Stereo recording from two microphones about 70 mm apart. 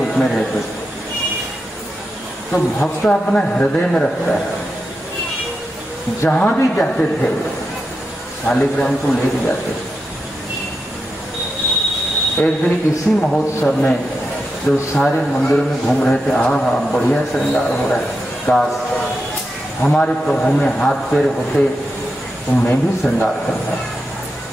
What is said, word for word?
में रहते थे। तो भक्त अपना हृदय में रखता है, जहां भी जाते थे शालिग्राम को लेके जाते थे। एक दिन इसी महोत्सव में जो सारे मंदिरों में घूम रहे थे, हाँ हाँ बढ़िया श्रृंगार हो रहा है, काश हमारे प्रभु में हाथ पैर होते तो मैं भी श्रृंगार करता।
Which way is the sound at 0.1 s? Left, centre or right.
Centre.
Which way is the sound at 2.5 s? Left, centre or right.
Centre.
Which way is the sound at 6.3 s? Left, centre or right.
Centre.